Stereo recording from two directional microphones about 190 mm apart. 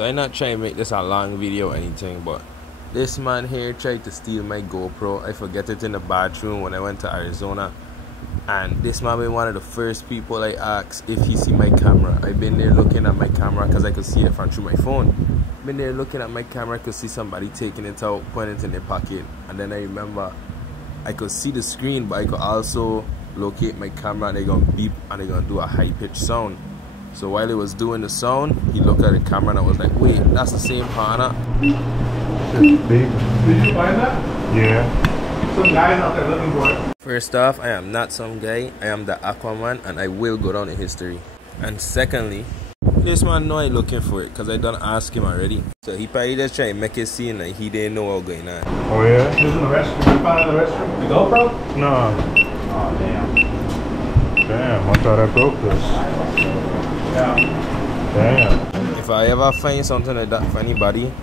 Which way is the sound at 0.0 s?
30° left (ahead or behind).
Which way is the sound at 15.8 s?
15° left (ahead or behind).